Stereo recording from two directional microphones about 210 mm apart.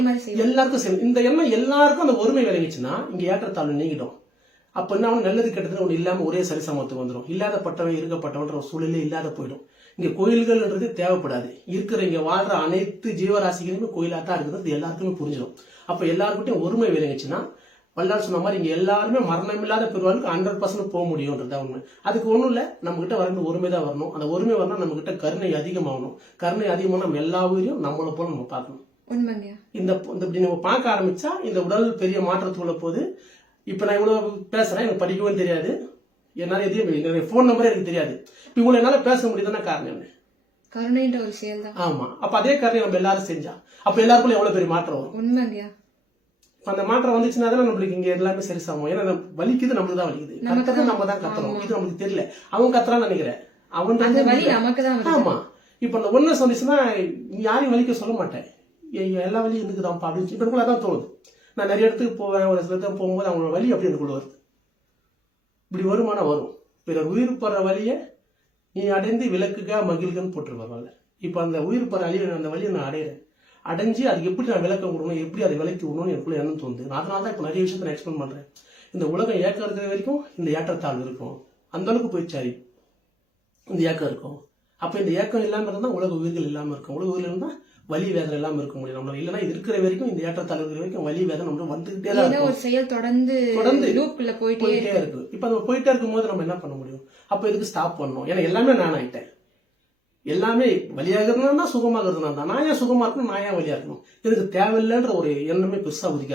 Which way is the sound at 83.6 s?
Centre (ahead or behind).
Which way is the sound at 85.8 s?
Centre (ahead or behind).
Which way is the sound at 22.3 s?
Centre (ahead or behind).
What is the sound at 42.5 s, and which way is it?
A man's voice, centre (ahead or behind).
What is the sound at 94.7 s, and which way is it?
Speech, centre (ahead or behind).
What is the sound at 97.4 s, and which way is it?
Speech, centre (ahead or behind).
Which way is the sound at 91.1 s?
Centre (ahead or behind).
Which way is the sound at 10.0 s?
Centre (ahead or behind).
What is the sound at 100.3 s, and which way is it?
Speech, centre (ahead or behind).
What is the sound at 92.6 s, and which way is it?
A woman's voice, 55° right (ahead or behind).